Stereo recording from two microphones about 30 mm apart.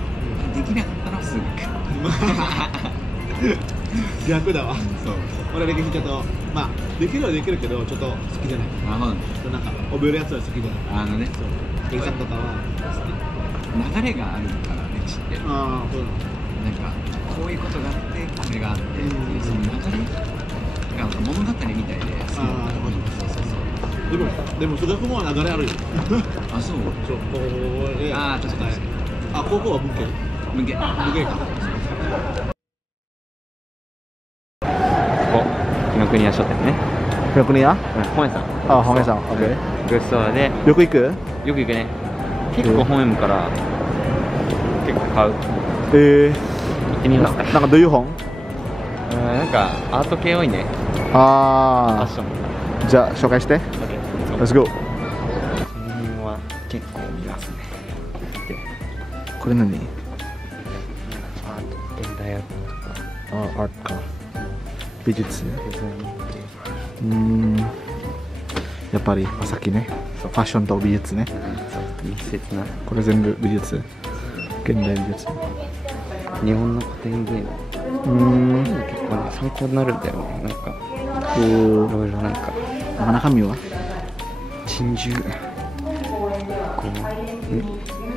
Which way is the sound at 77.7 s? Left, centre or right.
Centre.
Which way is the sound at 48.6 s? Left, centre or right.
Centre.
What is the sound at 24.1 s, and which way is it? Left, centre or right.
Speech, right.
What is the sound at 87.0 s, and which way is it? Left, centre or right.
Music, left.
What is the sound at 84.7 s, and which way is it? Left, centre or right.
Speech, right.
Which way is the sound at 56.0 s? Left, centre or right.
Centre.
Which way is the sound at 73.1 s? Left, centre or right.
Centre.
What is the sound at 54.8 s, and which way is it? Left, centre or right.
Music, left.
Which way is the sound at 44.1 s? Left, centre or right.
Centre.